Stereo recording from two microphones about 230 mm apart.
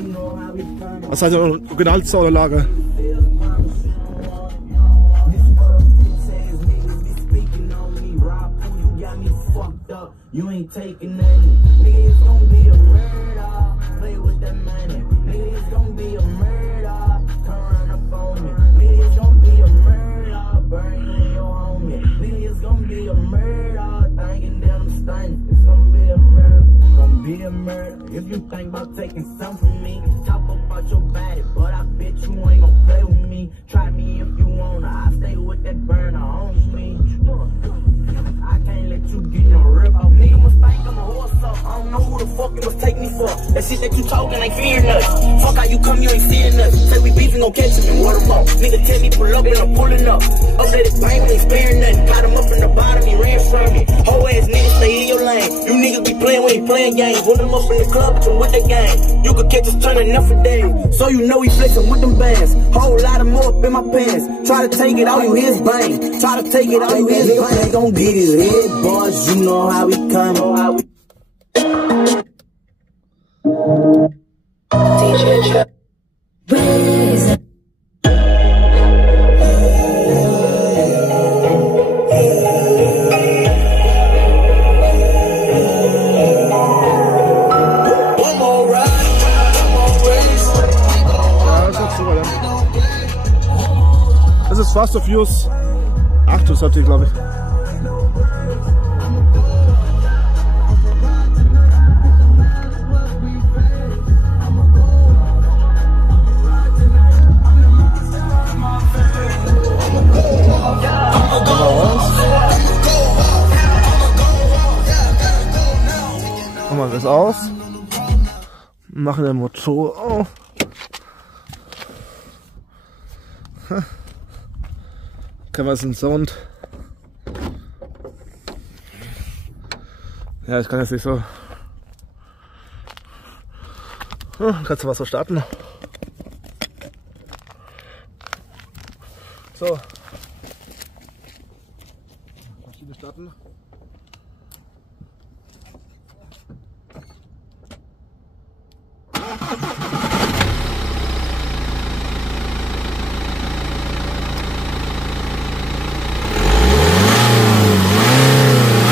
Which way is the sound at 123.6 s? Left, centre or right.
Right.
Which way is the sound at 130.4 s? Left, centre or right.
Right.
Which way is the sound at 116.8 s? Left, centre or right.
Centre.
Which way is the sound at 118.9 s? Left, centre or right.
Centre.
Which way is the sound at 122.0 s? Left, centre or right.
Right.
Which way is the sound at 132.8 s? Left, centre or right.
Centre.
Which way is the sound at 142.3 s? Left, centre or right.
Left.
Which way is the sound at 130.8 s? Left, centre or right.
Centre.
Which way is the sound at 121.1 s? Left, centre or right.
Centre.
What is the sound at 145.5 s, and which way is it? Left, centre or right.
Vehicle, left.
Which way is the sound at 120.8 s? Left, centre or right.
Centre.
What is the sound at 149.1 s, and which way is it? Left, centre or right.
Vehicle, centre.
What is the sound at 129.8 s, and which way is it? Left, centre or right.
Vehicle, right.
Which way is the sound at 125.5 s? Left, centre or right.
Right.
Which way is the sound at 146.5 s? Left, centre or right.
Centre.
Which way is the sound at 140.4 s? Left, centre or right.
Left.